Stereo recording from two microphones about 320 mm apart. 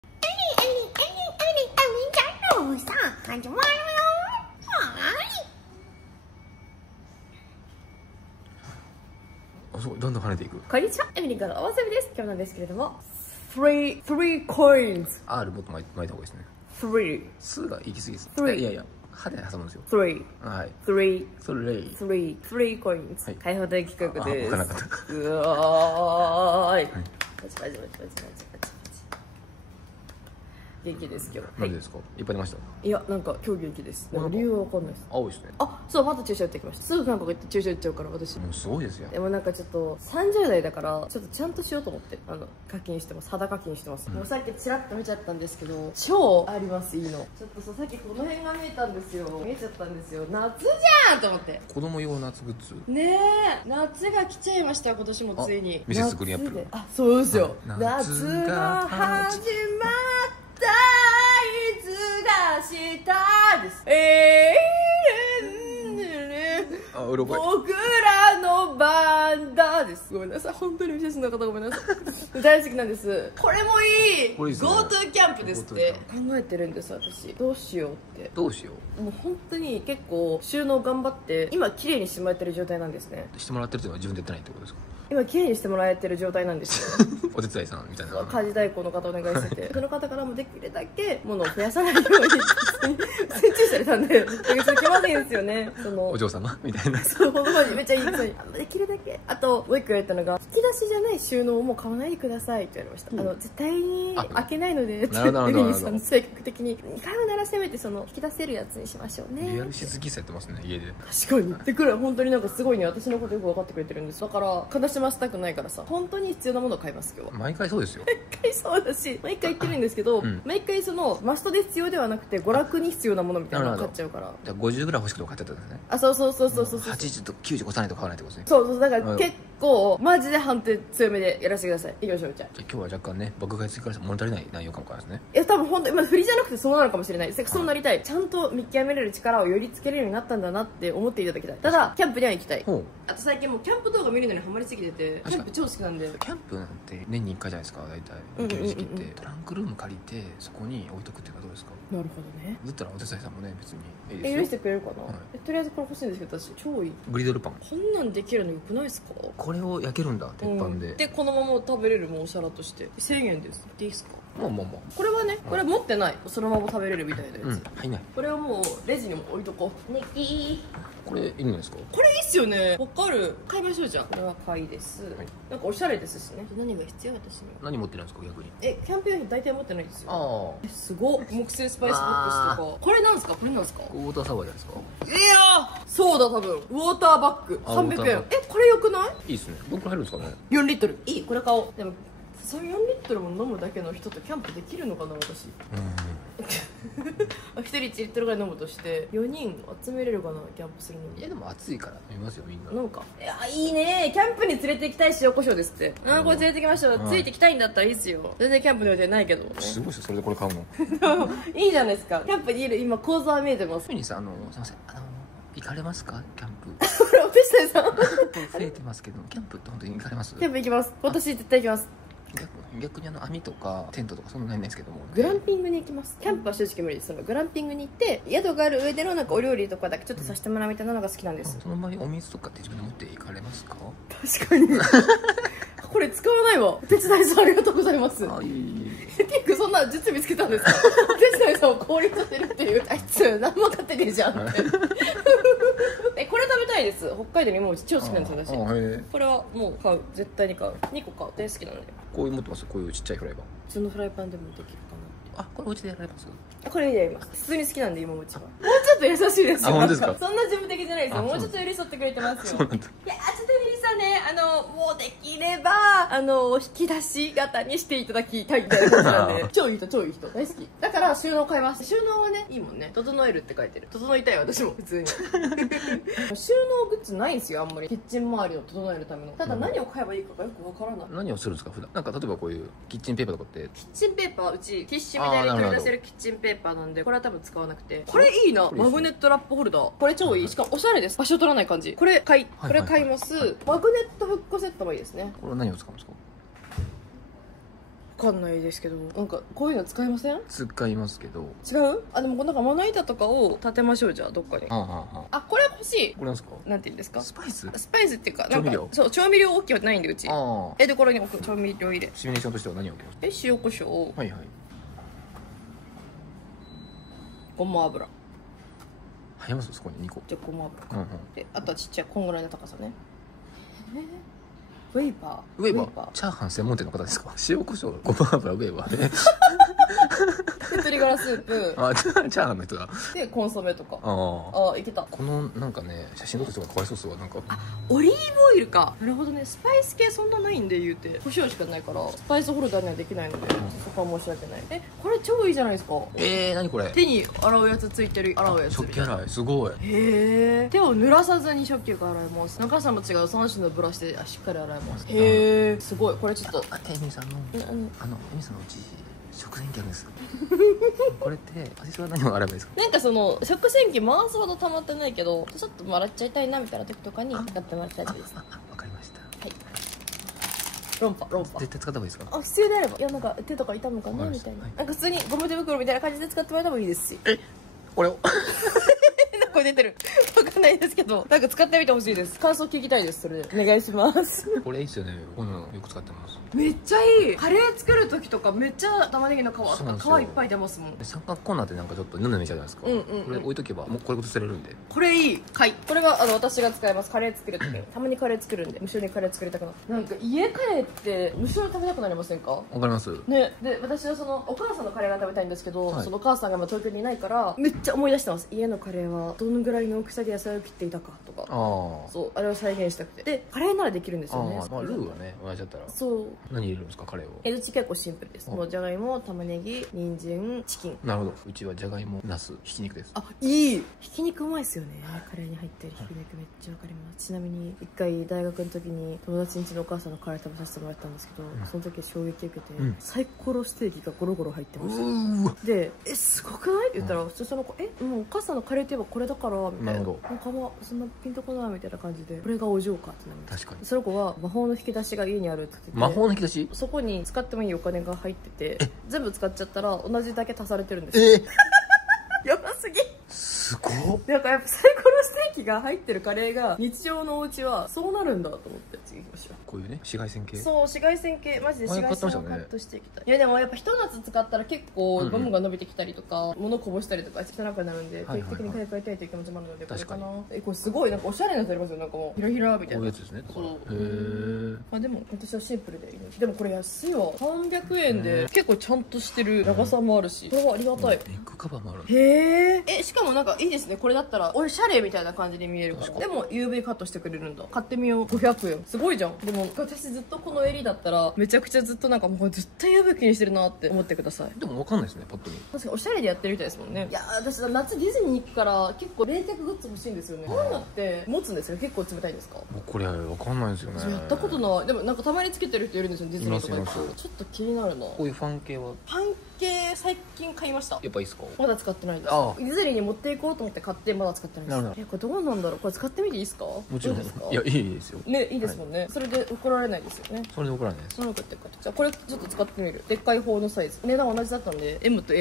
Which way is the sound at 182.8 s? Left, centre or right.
Right.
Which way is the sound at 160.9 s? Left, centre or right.
Centre.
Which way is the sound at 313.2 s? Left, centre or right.
Left.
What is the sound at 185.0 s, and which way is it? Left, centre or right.
A woman's voice, right.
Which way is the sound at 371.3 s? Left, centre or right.
Centre.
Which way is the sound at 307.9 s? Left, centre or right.
Left.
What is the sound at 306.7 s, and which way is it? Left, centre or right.
Speech, left.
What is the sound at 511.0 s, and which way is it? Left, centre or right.
Speech, centre.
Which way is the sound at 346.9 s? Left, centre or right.
Left.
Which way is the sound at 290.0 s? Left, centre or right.
Centre.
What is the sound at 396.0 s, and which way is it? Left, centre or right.
Speech, centre.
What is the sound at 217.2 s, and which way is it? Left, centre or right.
Speech, centre.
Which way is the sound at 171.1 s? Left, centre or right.
Centre.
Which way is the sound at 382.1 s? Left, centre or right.
Centre.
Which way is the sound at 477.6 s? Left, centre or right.
Centre.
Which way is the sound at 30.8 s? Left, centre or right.
Centre.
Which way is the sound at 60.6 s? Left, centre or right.
Centre.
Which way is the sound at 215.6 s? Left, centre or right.
Centre.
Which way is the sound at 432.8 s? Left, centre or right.
Centre.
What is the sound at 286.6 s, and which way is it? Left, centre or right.
Speech, left.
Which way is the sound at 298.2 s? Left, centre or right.
Left.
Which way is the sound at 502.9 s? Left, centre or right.
Centre.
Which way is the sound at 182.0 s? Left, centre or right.
Centre.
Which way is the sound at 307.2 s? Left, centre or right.
Centre.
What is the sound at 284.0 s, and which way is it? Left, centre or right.
A woman's voice, left.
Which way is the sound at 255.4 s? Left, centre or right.
Centre.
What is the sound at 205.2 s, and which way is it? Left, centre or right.
A woman's voice, right.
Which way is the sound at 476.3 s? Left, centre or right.
Centre.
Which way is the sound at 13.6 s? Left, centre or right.
Centre.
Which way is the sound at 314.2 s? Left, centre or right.
Centre.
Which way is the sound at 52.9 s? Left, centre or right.
Right.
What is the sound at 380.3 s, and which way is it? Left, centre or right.
Speech, left.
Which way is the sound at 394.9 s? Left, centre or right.
Left.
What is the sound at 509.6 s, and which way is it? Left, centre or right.
Speech, centre.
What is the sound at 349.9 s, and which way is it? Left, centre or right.
A woman's voice, left.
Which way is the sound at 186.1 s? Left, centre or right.
Centre.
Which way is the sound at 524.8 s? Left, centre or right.
Left.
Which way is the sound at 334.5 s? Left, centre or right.
Centre.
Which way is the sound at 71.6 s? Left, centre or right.
Centre.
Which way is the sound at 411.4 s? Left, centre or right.
Centre.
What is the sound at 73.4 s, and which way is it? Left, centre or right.
A woman's voice, right.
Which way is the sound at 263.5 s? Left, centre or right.
Left.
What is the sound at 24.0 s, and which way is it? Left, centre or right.
A woman's voice, centre.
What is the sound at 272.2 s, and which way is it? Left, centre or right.
A woman's voice, left.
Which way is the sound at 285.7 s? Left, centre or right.
Left.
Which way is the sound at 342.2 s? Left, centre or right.
Centre.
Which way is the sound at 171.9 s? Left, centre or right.
Right.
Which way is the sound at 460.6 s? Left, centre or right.
Left.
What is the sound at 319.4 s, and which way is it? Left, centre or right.
Speech, centre.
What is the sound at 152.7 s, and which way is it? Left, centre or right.
A woman's voice, centre.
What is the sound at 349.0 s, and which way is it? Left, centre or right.
A woman's voice, centre.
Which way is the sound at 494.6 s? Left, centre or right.
Centre.